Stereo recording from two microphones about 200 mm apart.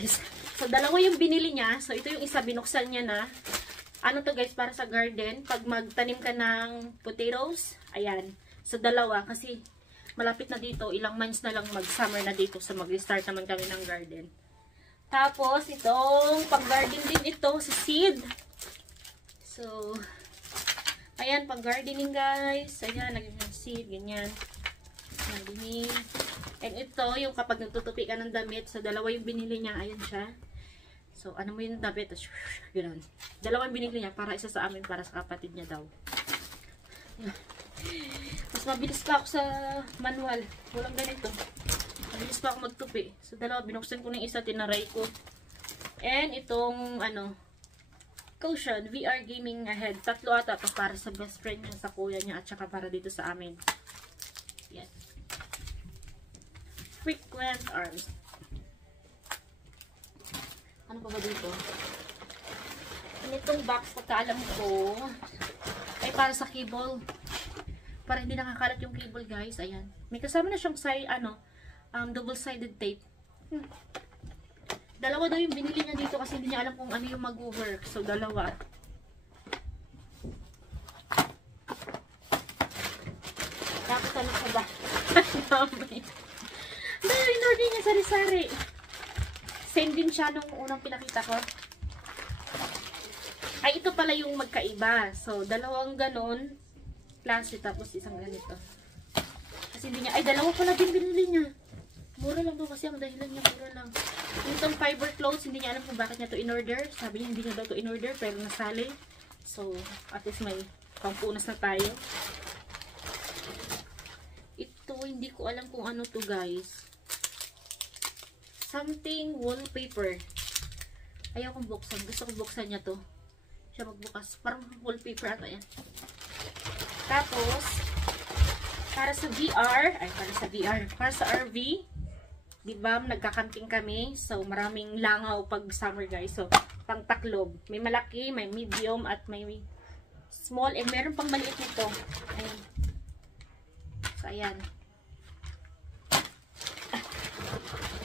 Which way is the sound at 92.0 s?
10° left (ahead or behind).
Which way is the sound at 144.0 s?
5° left (ahead or behind).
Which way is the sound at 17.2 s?
Centre (ahead or behind).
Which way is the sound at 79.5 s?
5° left (ahead or behind).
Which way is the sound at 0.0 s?
5° left (ahead or behind).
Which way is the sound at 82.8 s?
5° right (ahead or behind).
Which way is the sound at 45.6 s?
10° right (ahead or behind).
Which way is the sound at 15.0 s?
Centre (ahead or behind).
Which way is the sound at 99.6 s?
Centre (ahead or behind).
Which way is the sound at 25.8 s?
20° left (ahead or behind).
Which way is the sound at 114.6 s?
5° left (ahead or behind).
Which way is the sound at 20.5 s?
5° right (ahead or behind).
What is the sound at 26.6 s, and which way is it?
A woman's voice, centre (ahead or behind).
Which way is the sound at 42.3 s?
5° left (ahead or behind).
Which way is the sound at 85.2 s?
5° left (ahead or behind).